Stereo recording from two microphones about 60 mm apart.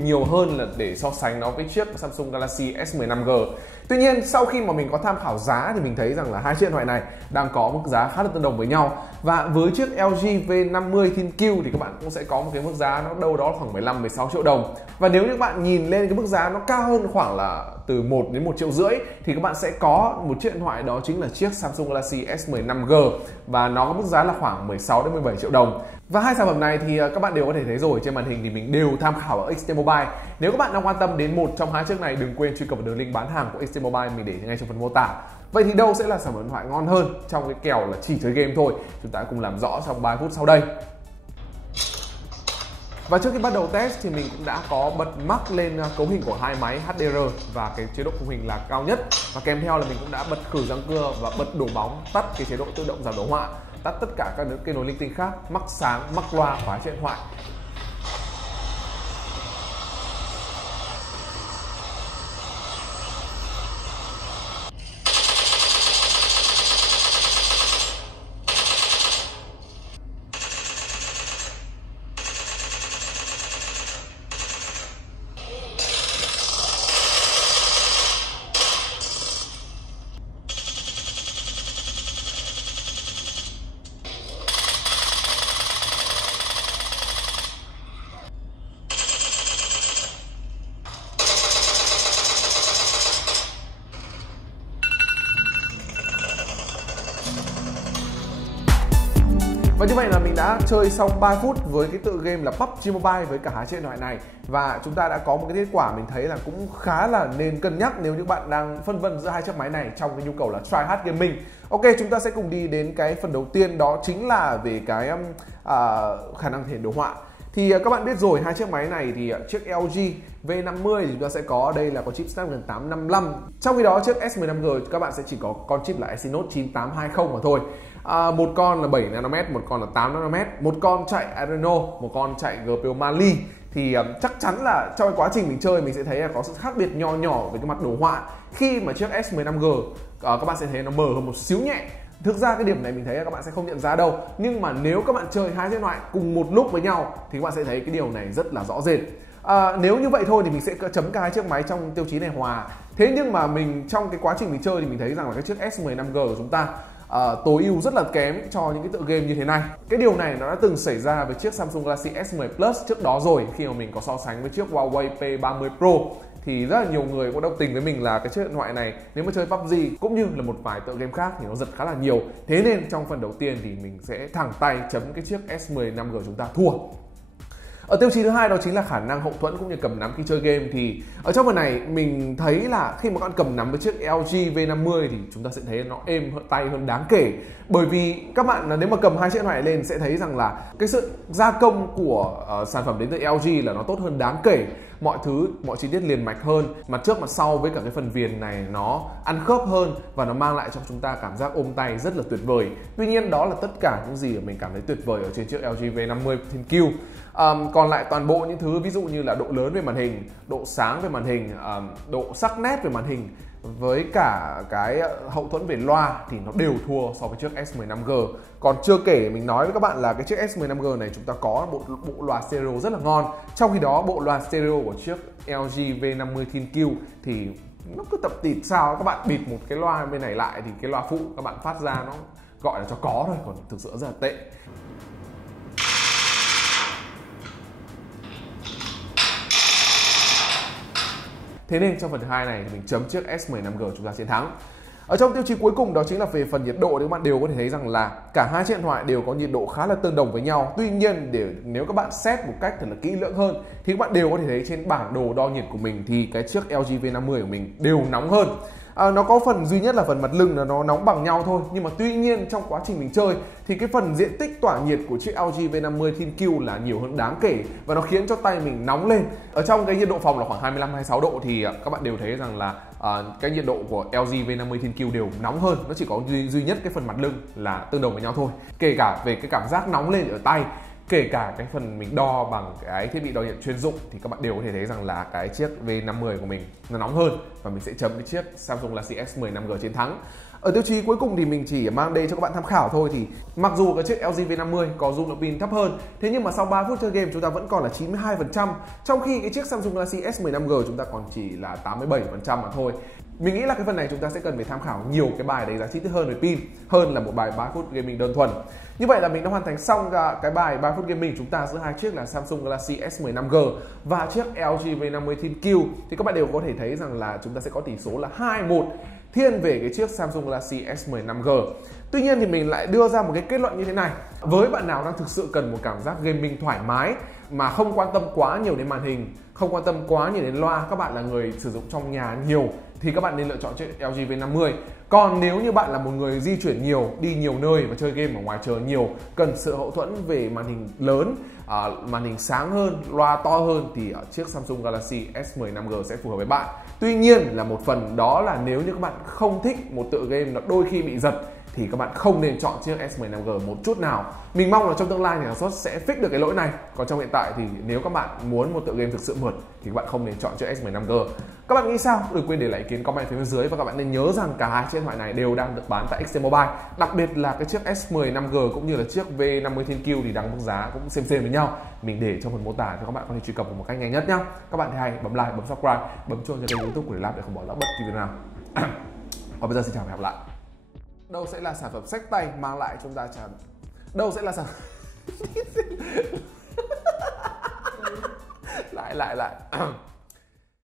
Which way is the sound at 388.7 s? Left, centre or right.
Left.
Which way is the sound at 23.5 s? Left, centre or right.
Left.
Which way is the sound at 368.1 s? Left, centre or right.
Left.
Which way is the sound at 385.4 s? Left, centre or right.
Left.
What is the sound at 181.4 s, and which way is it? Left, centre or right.
Speech, left.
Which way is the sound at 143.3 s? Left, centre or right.
Left.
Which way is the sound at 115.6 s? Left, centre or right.
Left.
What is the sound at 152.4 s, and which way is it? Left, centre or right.
Speech, left.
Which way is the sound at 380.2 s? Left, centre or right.
Left.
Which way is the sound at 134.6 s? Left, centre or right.
Left.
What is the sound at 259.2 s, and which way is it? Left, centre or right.
Speech, left.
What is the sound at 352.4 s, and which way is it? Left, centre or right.
Speech, left.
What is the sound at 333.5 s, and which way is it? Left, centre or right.
A man's voice, left.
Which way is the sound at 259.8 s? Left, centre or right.
Left.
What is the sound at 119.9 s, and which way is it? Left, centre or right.
Speech, left.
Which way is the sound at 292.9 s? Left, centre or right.
Left.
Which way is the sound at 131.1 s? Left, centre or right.
Left.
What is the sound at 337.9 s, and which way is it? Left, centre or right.
Speech, left.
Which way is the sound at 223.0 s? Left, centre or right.
Left.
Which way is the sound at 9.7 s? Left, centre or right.
Left.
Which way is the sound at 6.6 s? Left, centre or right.
Left.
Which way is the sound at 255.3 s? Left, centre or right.
Left.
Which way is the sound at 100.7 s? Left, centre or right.
Left.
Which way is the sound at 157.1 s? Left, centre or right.
Left.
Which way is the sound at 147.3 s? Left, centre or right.
Left.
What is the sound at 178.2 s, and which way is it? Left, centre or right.
Speech, left.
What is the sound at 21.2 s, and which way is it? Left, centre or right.
Speech, left.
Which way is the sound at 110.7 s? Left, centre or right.
Left.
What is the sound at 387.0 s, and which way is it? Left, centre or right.
Laughter, left.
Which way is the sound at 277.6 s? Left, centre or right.
Left.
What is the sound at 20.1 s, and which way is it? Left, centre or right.
Speech, left.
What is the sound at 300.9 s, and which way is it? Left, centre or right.
Speech, left.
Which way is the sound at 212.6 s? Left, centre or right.
Left.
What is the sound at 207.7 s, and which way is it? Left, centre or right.
Speech, left.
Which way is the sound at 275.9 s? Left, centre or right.
Left.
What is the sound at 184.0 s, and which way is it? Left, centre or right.
Speech, left.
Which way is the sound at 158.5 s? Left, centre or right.
Left.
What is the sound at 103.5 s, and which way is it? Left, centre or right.
A woman's voice, left.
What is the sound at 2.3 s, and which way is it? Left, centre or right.
Speech, left.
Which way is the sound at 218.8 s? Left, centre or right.
Left.